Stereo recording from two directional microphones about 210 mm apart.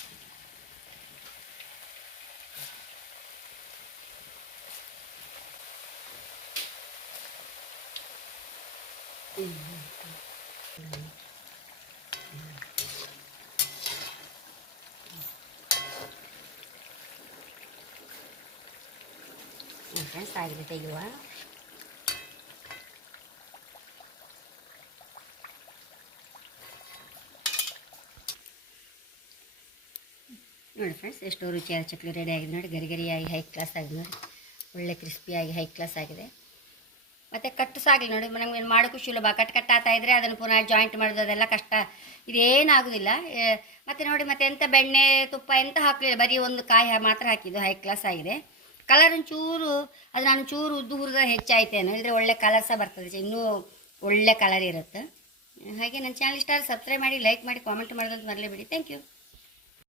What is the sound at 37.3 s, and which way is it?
Speech, 40° left (ahead or behind).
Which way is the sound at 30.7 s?
45° left (ahead or behind).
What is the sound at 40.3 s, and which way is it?
A woman's voice, 35° left (ahead or behind).